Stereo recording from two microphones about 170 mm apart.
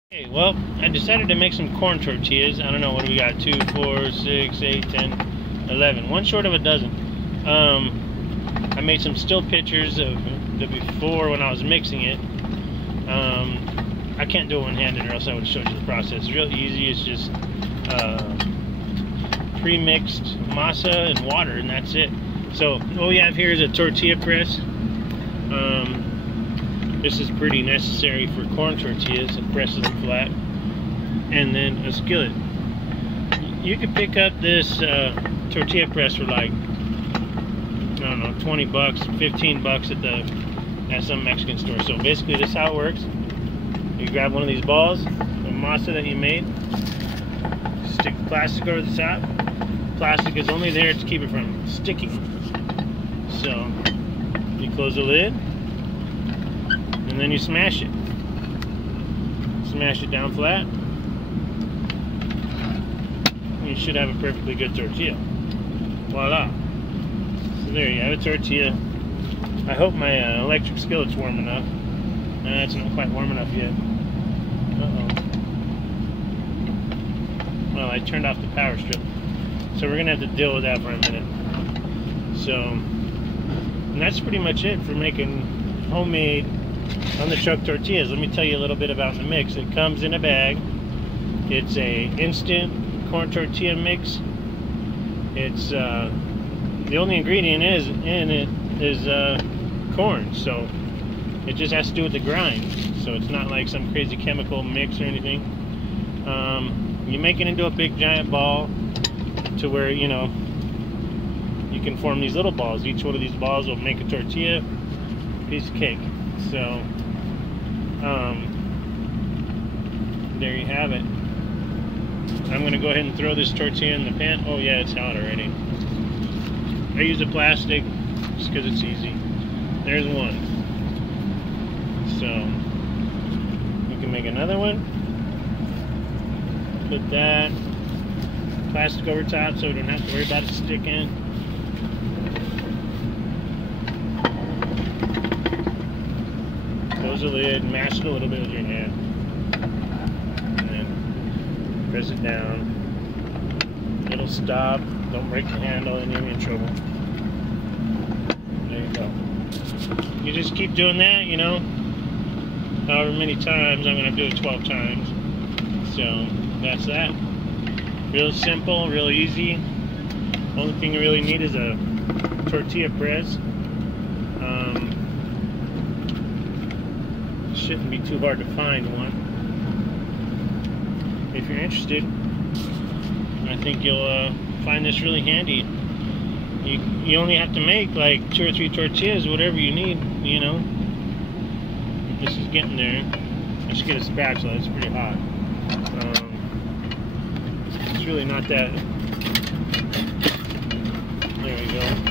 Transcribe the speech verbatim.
Okay, well, I decided to make some corn tortillas. I don't know, what do we got? Two, four, six, eight, ten, eleven. One short of a dozen. Um, I made some still pictures of the before when I was mixing it. Um, I can't do it one-handed or else I would have showed you the process. It's real easy. It's just uh, pre-mixed masa and water, and that's it. So what we have here is a tortilla press. Um, this is pretty necessary for corn tortillas. It presses them flat. And then a skillet. You could pick up this uh, tortilla press for like, I don't know, twenty bucks, fifteen bucks at the at some Mexican store. So basically this is how it works. You grab one of these balls of masa that you made, stick plastic over the top. Plastic is only there to keep it from sticking. So you close the lid and then you smash it. Smash it down flat. You should have a perfectly good tortilla. Voila. So there you have a tortilla. I hope my uh, electric skillet's warm enough. Uh, it's not quite warm enough yet. Uh-oh. Well, I turned off the power strip. So we're going to have to deal with that for a minute. So, and that's pretty much it for making homemade on-the-truck tortillas. Let me tell you a little bit about the mix. It comes in a bag. It's a instant corn tortilla mix. It's, uh, the only ingredient is in it is uh, corn. So, it just has to do with the grind. So it's not like some crazy chemical mix or anything. Um, you make it into a big giant ball to where, you know, you can form these little balls. Each one of these balls will make a tortilla, piece of cake. So, um, there you have it. I'm going to go ahead and throw this tortilla in the pan. Oh yeah, it's hot already. I use a plastic just because it's easy. There's one. So, you can make another one. Put that plastic over top so we don't have to worry about it sticking. Close the lid, mash it a little bit with your hand. And then press it down. It'll stop. Don't break the handle and you'll be in trouble. There you go. You just keep doing that, you know. However many times, I'm going to do it twelve times. So, that's that. Real simple, real easy. Only thing you really need is a tortilla press. Um, shouldn't be too hard to find one. If you're interested, I think you'll uh, find this really handy. You, you only have to make like two or three tortillas, whatever you need, you know. This is getting there. I should get a spatula, it's pretty hot. Um, it's really not that. There we go.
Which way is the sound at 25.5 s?
5° left (ahead or behind).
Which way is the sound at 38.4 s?
10° left (ahead or behind).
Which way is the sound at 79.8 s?
Centre (ahead or behind).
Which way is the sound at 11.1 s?
10° left (ahead or behind).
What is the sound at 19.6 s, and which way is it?
Speech, 15° left (ahead or behind).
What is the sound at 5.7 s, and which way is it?
Speech, 20° left (ahead or behind).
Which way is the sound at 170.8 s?
65° right (ahead or behind).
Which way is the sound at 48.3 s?
5° left (ahead or behind).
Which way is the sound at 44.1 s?
5° right (ahead or behind).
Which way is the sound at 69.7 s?
10° left (ahead or behind).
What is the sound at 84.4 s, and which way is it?
Speech, centre (ahead or behind).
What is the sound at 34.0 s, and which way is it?
Speech, 5° left (ahead or behind).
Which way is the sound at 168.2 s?
Centre (ahead or behind).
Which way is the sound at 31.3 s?
5° left (ahead or behind).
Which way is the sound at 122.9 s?
5° right (ahead or behind).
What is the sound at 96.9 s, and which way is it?
Speech, centre (ahead or behind).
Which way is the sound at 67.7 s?
5° left (ahead or behind).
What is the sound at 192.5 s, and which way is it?
Speech, 5° right (ahead or behind).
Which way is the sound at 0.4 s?
20° left (ahead or behind).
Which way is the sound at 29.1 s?
15° left (ahead or behind).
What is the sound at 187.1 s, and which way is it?
Speech, 5° left (ahead or behind).